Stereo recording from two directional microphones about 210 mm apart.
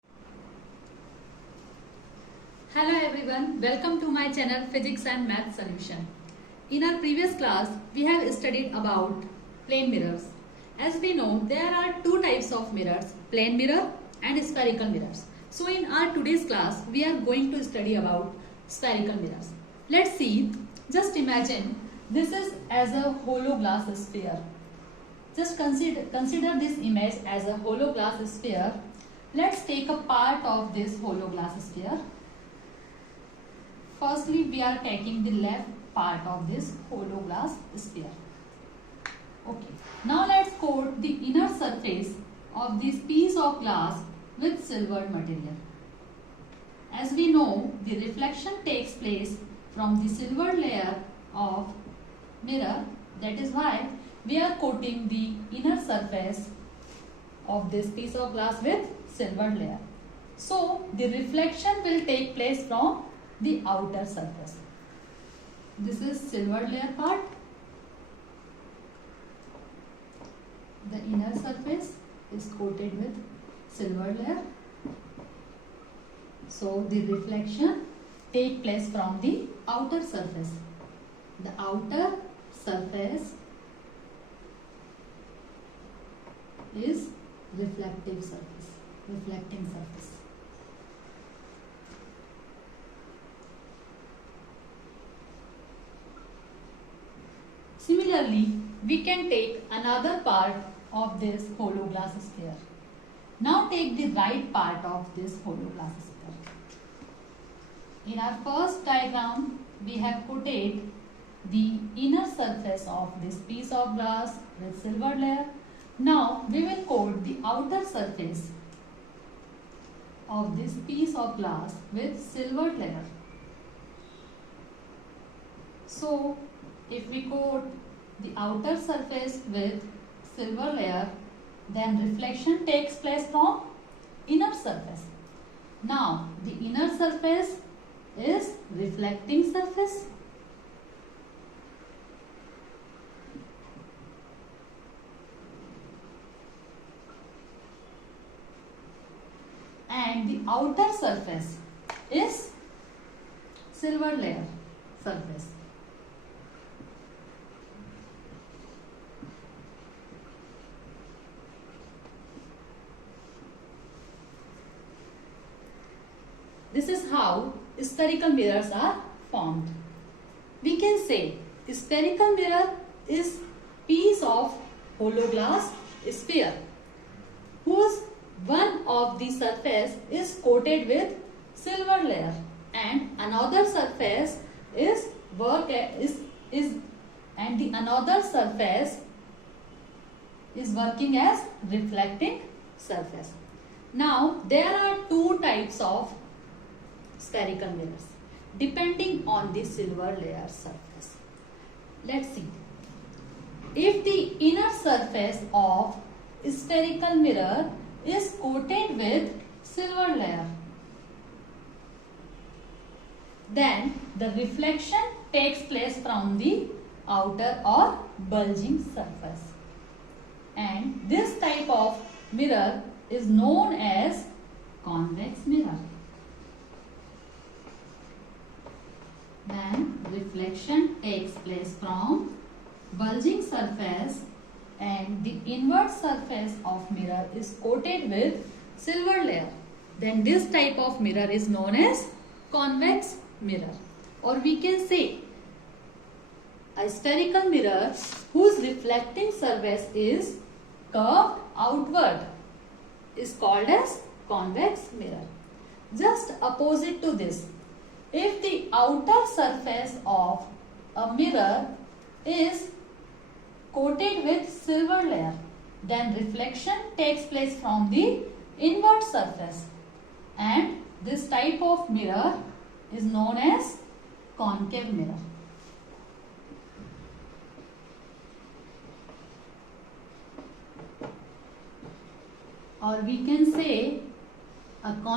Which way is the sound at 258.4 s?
25° left (ahead or behind).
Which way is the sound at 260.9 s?
25° left (ahead or behind).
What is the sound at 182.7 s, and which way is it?
A woman's voice, 35° left (ahead or behind).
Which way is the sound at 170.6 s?
35° left (ahead or behind).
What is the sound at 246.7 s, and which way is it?
A woman's voice, 35° left (ahead or behind).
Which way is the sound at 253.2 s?
40° left (ahead or behind).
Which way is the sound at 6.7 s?
50° left (ahead or behind).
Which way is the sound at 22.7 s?
30° left (ahead or behind).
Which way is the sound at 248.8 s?
35° left (ahead or behind).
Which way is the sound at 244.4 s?
50° left (ahead or behind).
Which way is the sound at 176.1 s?
30° left (ahead or behind).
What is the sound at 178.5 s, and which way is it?
A woman's voice, 30° left (ahead or behind).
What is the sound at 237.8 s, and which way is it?
A woman's voice, 35° left (ahead or behind).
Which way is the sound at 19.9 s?
50° left (ahead or behind).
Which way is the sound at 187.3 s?
30° left (ahead or behind).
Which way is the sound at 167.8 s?
35° left (ahead or behind).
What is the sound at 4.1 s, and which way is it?
A woman's voice, 50° left (ahead or behind).